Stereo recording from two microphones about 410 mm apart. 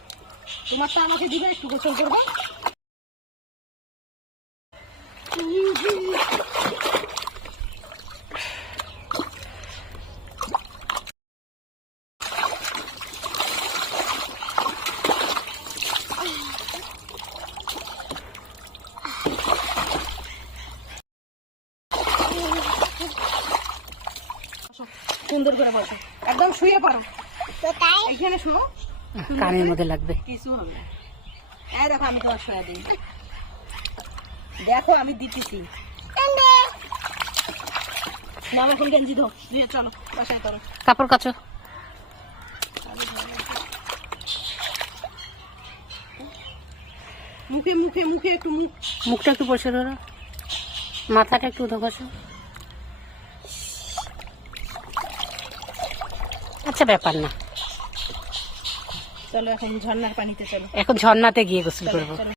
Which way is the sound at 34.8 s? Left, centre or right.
Right.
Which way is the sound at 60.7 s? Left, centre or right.
Centre.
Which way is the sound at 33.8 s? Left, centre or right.
Centre.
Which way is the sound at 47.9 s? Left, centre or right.
Right.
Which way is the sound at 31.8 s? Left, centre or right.
Right.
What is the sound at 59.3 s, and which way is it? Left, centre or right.
Speech, centre.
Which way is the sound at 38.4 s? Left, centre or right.
Centre.